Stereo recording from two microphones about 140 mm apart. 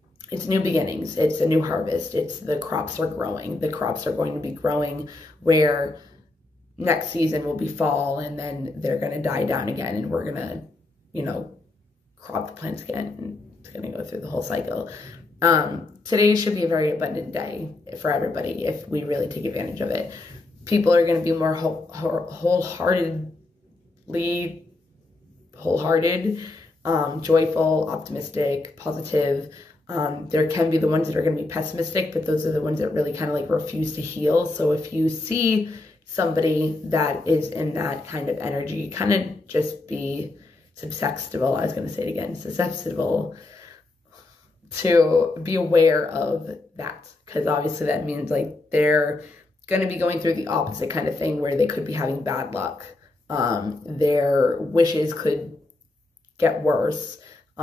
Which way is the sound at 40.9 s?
20° right (ahead or behind).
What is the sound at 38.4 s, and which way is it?
Speech, 20° right (ahead or behind).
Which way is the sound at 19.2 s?
25° right (ahead or behind).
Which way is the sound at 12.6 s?
20° right (ahead or behind).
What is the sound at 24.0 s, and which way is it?
Speech, 20° right (ahead or behind).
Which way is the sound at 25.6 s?
20° right (ahead or behind).